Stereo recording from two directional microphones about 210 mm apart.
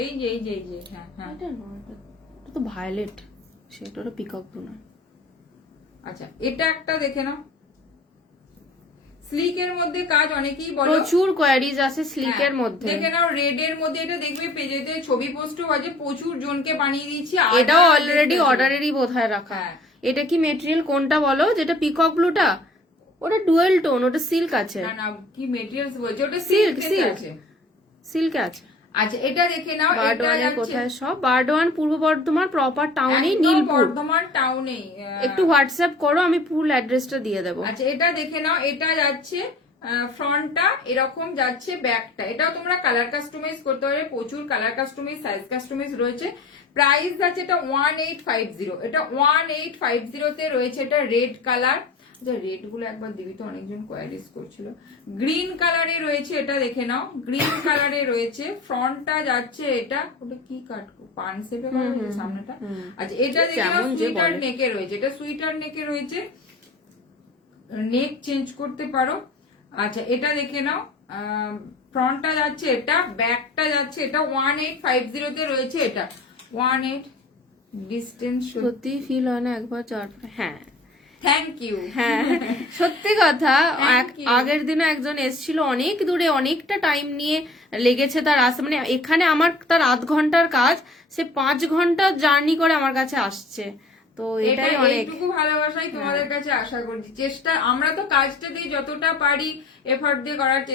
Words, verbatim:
এই যে এই যে এই যে হ্যাঁ হ্যাঁ এটা নয়, এটা তো ভায়োলেট, সেটা ওটা পিকক ব্লু না। আচ্ছা এটা একটা দেখে নাও, স্লিকের মধ্যে কাজ অনেকেই বলে, প্রচুর কোয়ারিজ আছে স্লিকের মধ্যে। দেখে নাও রেড এর মধ্যে, এটা দেখবে পেজেতে ছবি পোস্টও আছে, প্রচুর জনকে বানিয়ে দিয়েছি। এটাও অলরেডি অর্ডারেরই বোধহয় রাখা। এটা কি মেটেরিয়াল কোনটা বলো? যেটা পিকক ব্লুটা ওটা ডুয়েল টোন, ওটা সিল্ক আছে। না না কি মেটেরিয়ালস বলছো? ওটা সিল্ক আছে, সিল্কে আছে। আচ্ছা এটা দেখে নাও, এটা কোথায় সব বারডোয়ান পূর্ব বর্ধমান প্রপার টাউনে, নীলপুর বর্ধমান টাউনে। একটু হোয়াটসঅ্যাপ করো, আমি ফুল অ্যাড্রেসটা দিয়ে দেবো। আচ্ছা এটা দেখে নাও, এটা যাচ্ছে ফ্রন্টটা এরকম যাচ্ছে, ব্যাকটা এটাও তোমরা কালার কাস্টমাইজ করতে পারবে, প্রচুর কালার কাস্টমাইজ সাইজ কাস্টমাইজ রয়েছে। প্রাইস আছে এটা ওয়ান এইট ফাইভ জিরো, এটা ওয়ান এইট ফাইভ জিরোতে রয়েছে। এটা রেড কালার, রেড গুলো একবার দিবি তো, অনেকজন কোয়ারিজ করছিল। গ্রিন কালারে রয়েছে, এটা দেখে নাও গ্রিন কালারে রয়েছে। ফ্রন্টটা যাচ্ছে এটা, ওটা কি কাট পান শেপে সামনেটা। আচ্ছা এটা দেখে নাও সুইটার নেকে রয়েছে, এটা সুইটার নেকে রয়েছে, নেক চেঞ্জ করতে পারো। আচ্ছা এটা দেখে নাও, ফ্রন্টটা যাচ্ছে এটা, ব্যাকটা যাচ্ছে এটা। ওয়ান এইট ফাইভ জিরোতে রয়েছে এটা, ওয়ান এইট ডিস্টেন্স সত্যি ফিল হয় না একবার চার। হ্যাঁ থ্যাংক ইউ। হ্যাঁ সত্যি কথা, আগের দিনও একজন এসেছিল অনেক দূরে, অনেকটা টাইম নিয়ে লেগেছে তার আসতে, মানে এখানে আমার তার আধ ঘন্টার কাজ, সে পাঁচ ঘন্টা জার্নি করে আমার কাছে আসছে। তো এটাই অনেকটুকু ভালোবাসাই তোমাদের কাছে আশা করছি। চেষ্টা আমরা তো কাজটা দিয়ে যতটা পারি এফর্ট দিয়ে করার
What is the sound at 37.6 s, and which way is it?
A woman's voice, 20° left (ahead or behind).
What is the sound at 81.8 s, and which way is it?
A woman's voice, centre (ahead or behind).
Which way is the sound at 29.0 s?
20° left (ahead or behind).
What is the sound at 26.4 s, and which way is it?
Speech, centre (ahead or behind).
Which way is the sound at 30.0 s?
Centre (ahead or behind).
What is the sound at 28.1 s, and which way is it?
Speech, centre (ahead or behind).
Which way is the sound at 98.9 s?
20° left (ahead or behind).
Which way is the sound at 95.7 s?
20° left (ahead or behind).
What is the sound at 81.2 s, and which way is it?
A woman's voice, 20° left (ahead or behind).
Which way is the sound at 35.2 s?
Centre (ahead or behind).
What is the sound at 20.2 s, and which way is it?
Speech, centre (ahead or behind).